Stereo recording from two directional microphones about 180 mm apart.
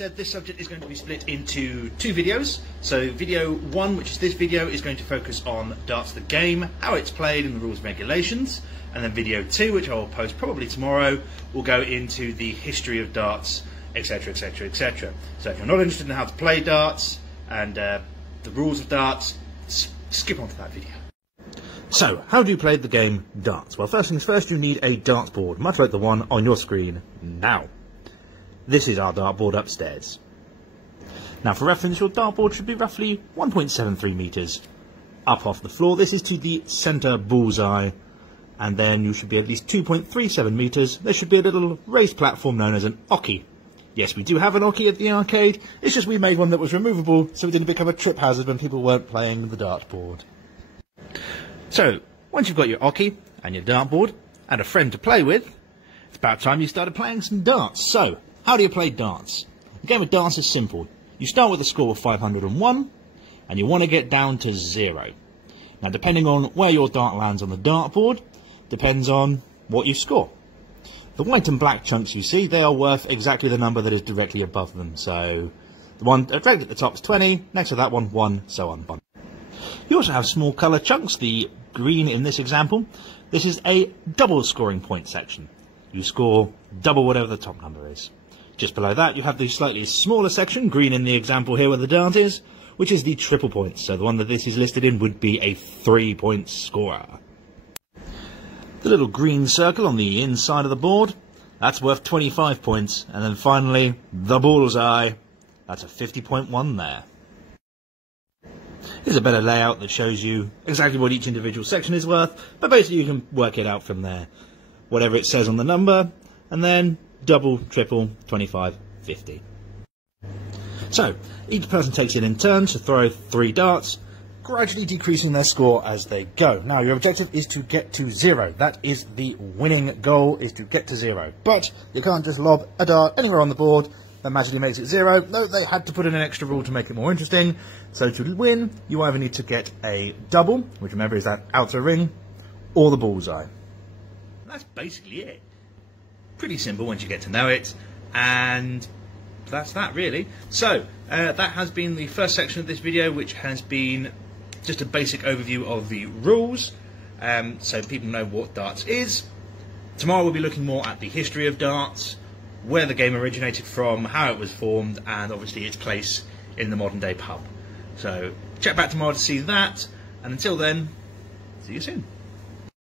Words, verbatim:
This subject is going to be split into two videos. So video one, which is this video, is going to focus on Darts the game, how it's played and the rules and regulations. And then video two, which I will post probably tomorrow, will go into the history of darts, etc, etc, et cetera. So if you're not interested in how to play darts and uh, the rules of darts, skip on to that video. So, how do you play the game darts? Well, first things first, you need a darts board, much like the one on your screen now. This is our dartboard upstairs. Now, for reference, your dartboard should be roughly one point seven three metres up off the floor. This is to the centre bullseye, and then you should be at least two point three seven metres. There should be a little raised platform known as an ocky. Yes, we do have an ocky at the arcade. It's just we made one that was removable, so it didn't become a trip hazard when people weren't playing the dartboard. So, once you've got your ocky and your dartboard and a friend to play with, it's about time you started playing some darts. So, how do you play darts? The game of darts is simple. You start with a score of five hundred and one, and you want to get down to zero. Now, depending on where your dart lands on the dartboard, depends on what you score. The white and black chunks you see, they are worth exactly the number that is directly above them. So, the one directly at the top is twenty, next to that one, one, so on. You also have small colour chunks, the green in this example. This is a double scoring point section. You score double whatever the top number is. Just below that you have the slightly smaller section, green in the example here where the dart is, which is the triple points. So the one that this is listed in would be a three point scorer. The little green circle on the inside of the board, that's worth twenty-five points. And then finally, the bullseye, that's a fifty point one there. Here's a better layout that shows you exactly what each individual section is worth, but basically you can work it out from there. Whatever it says on the number, and then double, triple, twenty-five, fifty. So, each person takes it in turn to throw three darts, gradually decreasing their score as they go. Now, your objective is to get to zero. That is the winning goal, is to get to zero. But you can't just lob a dart anywhere on the board that magically makes it zero. No, they had to put in an extra rule to make it more interesting. So to win, you either need to get a double, which remember is that outer ring, or the bullseye. That's basically it. Pretty simple once you get to know it, and that's that really. So uh, that has been the first section of this video, which has been just a basic overview of the rules, um, so people know what darts is. Tomorrow we'll be looking more at the history of darts, where the game originated from, how it was formed, and obviously its place in the modern day pub. So check back tomorrow to see that, and until then, see you soon.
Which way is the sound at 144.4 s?
5° left (ahead or behind).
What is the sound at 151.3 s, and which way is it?
A man's voice, 10° left (ahead or behind).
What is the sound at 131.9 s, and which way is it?
Speech, 20° right (ahead or behind).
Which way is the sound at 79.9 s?
25° right (ahead or behind).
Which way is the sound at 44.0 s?
25° right (ahead or behind).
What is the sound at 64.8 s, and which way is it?
Speech, 35° right (ahead or behind).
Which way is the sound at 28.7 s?
20° right (ahead or behind).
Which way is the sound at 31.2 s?
20° right (ahead or behind).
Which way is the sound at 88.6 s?
25° right (ahead or behind).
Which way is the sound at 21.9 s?
25° right (ahead or behind).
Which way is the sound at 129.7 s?
25° right (ahead or behind).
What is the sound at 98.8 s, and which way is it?
A man's voice, 25° right (ahead or behind).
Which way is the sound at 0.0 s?
5° left (ahead or behind).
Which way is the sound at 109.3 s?
30° right (ahead or behind).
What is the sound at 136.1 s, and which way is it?
A man's voice, centre (ahead or behind).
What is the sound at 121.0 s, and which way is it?
A man's voice, 25° right (ahead or behind).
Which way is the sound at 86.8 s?
25° right (ahead or behind).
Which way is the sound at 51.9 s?
30° right (ahead or behind).